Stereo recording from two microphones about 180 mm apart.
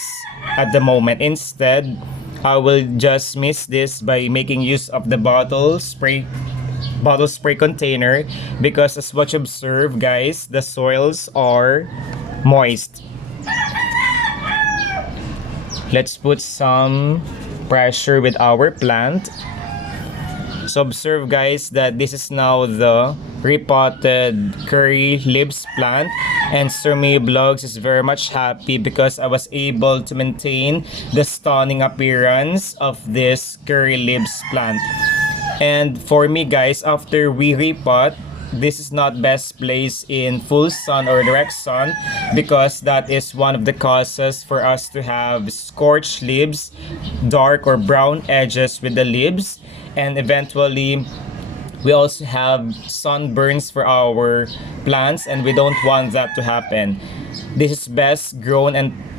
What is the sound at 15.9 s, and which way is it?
Speech, 40° left (ahead or behind).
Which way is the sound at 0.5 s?
35° left (ahead or behind).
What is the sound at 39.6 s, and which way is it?
Speech, 30° left (ahead or behind).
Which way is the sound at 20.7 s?
35° left (ahead or behind).